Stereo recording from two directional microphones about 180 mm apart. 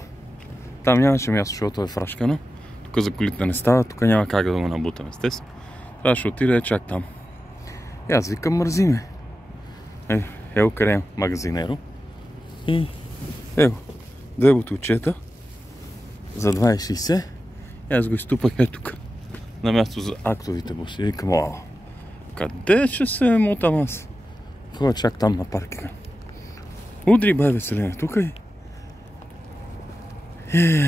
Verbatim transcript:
Там нямаше място, защото е фрашкано. Тук за колите не става, тук няма как да го набутам, естествено. Трябваше отида е чак там. И аз викам, мързиме. Е, ево къде магазинеро. И ево, две бутилчета за два и шейсет. И аз го изтупах е тук. На място за актовите буси. И викам, ау, къде ще се мотам аз? Ходя чак там на паркинга. Удри бай Веселина тук и...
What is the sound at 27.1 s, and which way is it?
Speech, 10° left (ahead or behind).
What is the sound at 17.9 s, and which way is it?
Speech, 10° left (ahead or behind).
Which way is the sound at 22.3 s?
5° left (ahead or behind).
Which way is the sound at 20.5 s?
25° left (ahead or behind).